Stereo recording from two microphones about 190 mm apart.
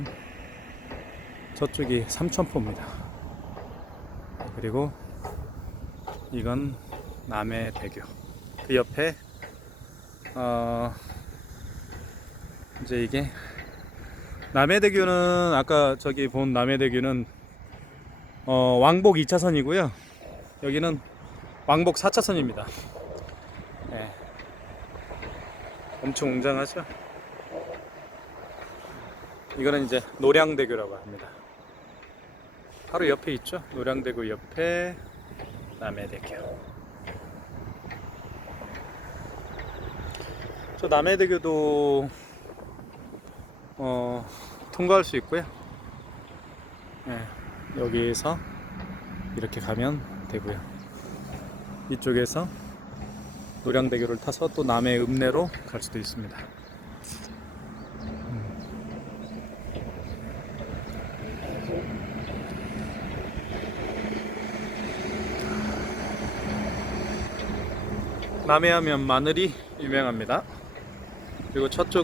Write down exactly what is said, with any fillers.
저쪽이 삼천포입니다. 그리고 이건 남해대교. 그 옆에 어 이제 이게 남해대교는 아까 저기 본 남해대교는 어 왕복 이 차선이고요. 여기는 왕복 사 차선입니다. 네. 엄청 웅장하죠? 이거는 이제 노량대교라고 합니다. 바로 옆에 있죠? 노량대교 옆에 남해대교. 저 남해대교도 어, 통과할 수 있고요. 네, 여기에서 이렇게 가면 되고요. 이쪽에서 노량대교를 타서 또 남해 읍내로 갈 수도 있습니다. 음. 남해하면 마늘이 유명합니다. 그리고 저쪽은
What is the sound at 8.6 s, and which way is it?
Speech, 10° left (ahead or behind).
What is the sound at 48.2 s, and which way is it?
Vehicle, 20° left (ahead or behind).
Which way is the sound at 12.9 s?
5° left (ahead or behind).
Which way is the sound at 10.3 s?
10° left (ahead or behind).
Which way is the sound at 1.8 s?
15° left (ahead or behind).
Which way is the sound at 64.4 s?
55° left (ahead or behind).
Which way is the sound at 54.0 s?
20° left (ahead or behind).